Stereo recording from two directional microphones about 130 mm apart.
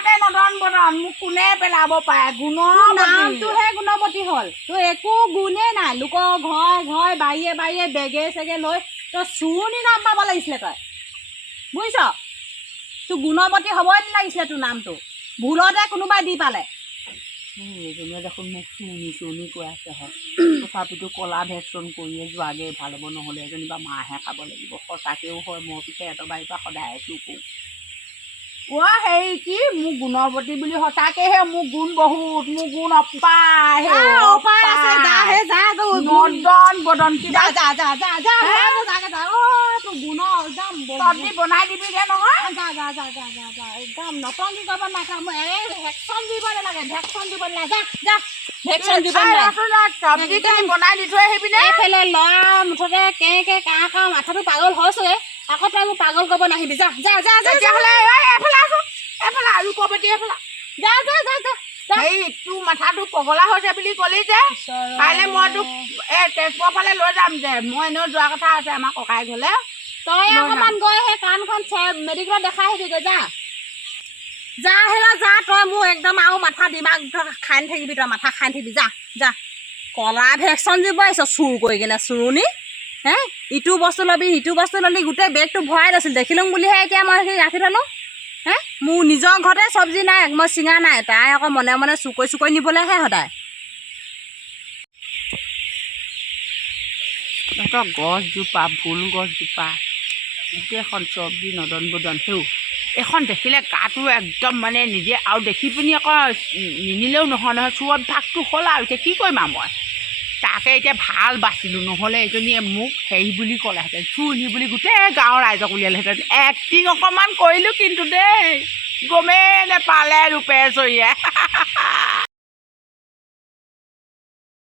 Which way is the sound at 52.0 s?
65° left (ahead or behind).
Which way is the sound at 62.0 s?
20° right (ahead or behind).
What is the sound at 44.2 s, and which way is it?
Speech, 5° left (ahead or behind).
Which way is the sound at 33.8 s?
20° right (ahead or behind).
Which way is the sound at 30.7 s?
25° left (ahead or behind).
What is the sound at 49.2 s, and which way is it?
A woman's voice, 15° right (ahead or behind).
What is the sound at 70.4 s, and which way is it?
Speech, 10° left (ahead or behind).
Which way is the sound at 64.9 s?
15° right (ahead or behind).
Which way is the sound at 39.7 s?
5° left (ahead or behind).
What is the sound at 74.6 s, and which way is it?
Speech, 15° left (ahead or behind).